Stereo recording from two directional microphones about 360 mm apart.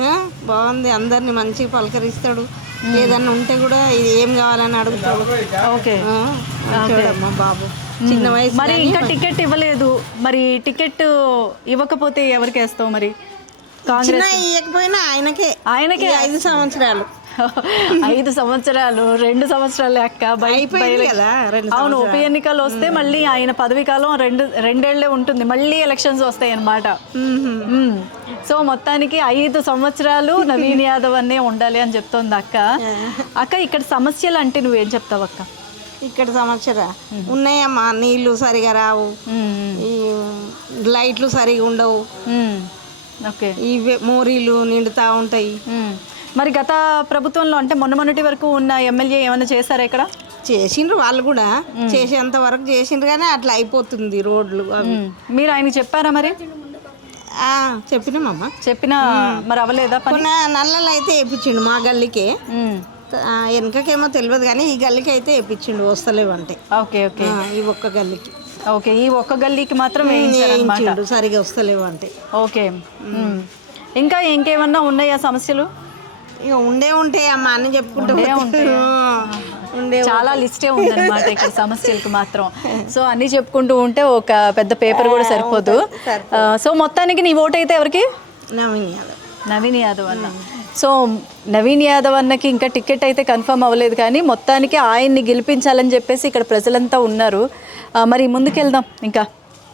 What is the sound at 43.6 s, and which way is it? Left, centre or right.
A woman's voice, right.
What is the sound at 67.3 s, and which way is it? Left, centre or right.
Speech, right.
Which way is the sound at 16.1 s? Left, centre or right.
Right.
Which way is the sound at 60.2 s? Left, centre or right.
Right.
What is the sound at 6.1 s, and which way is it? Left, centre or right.
Speech, right.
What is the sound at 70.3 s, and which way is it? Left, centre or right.
A woman's voice, right.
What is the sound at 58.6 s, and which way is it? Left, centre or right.
Speech, left.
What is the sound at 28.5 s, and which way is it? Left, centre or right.
A woman's voice, left.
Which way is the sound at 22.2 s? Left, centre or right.
Left.